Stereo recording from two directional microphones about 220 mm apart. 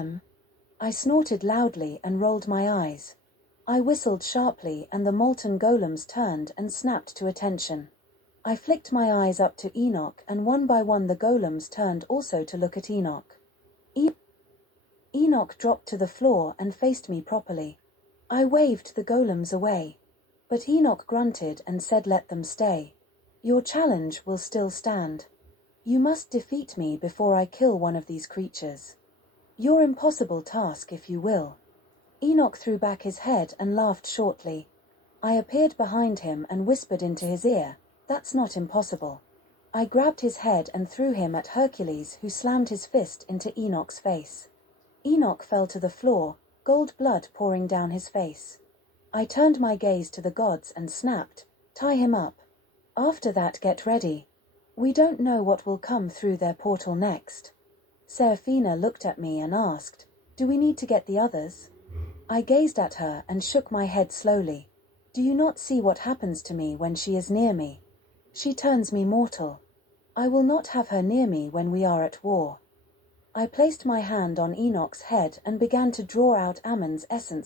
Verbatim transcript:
I snorted loudly and rolled my eyes. I whistled sharply and the molten golems turned and snapped to attention. I flicked my eyes up to Enoch and one by one the golems turned also to look at Enoch. E- Enoch dropped to the floor and faced me properly. I waved the golems away. But Enoch grunted and said, "Let them stay. Your challenge will still stand. You must defeat me before I kill one of these creatures. Your impossible task, if you will." Enoch threw back his head and laughed shortly. I appeared behind him and whispered into his ear, "That's not impossible." I grabbed his head and threw him at Hercules, who slammed his fist into Enoch's face. Enoch fell to the floor, gold blood pouring down his face. I turned my gaze to the gods and snapped, "Tie him up. After that, get ready. We don't know what will come through their portal next." Seraphina looked at me and asked, "Do we need to get the others?" I gazed at her and shook my head slowly. "Do you not see what happens to me when she is near me? She turns me mortal. I will not have her near me when we are at war." I placed my hand on Enoch's head and began to draw out Ammon's essence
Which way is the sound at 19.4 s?
40° left (ahead or behind).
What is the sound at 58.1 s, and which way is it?
A woman's voice, 40° left (ahead or behind).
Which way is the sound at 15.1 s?
40° left (ahead or behind).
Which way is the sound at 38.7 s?
40° left (ahead or behind).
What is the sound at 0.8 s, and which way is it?
Speech, 40° left (ahead or behind).